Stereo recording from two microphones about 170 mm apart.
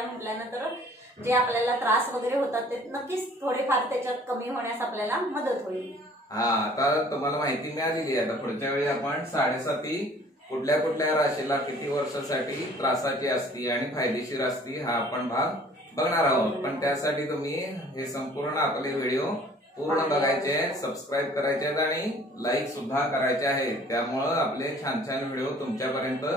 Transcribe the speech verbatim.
म्हटल्यानंतर जे आपल्याला त्रास वगैरे होतात ते नक्कीच थोडेफार त्याच्यात कमी होण्यास आपल्याला मदत होईल. हा, आता तुम्हाला माहिती मिळालेली आहे. आता पुढच्या वेळी आपण साडेसाती कुठल्या कुठल्या राशीला किती वर्षासाठी त्रासाची असती आणि फायदेशीर असती हा आपण भाग बघणार आहोत. पण त्यासाठी तुम्ही हे संपूर्ण आपले व्हिडिओ पूर्ण बघायचे, सबस्क्राईब करायचे आणि लाईक सुद्धा करायचे आहे. त्यामुळे आपले छान छान व्हिडिओ तुमच्यापर्यंत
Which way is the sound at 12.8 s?
20° left (ahead or behind).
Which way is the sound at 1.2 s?
15° right (ahead or behind).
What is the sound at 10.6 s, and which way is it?
A man's voice, 20° left (ahead or behind).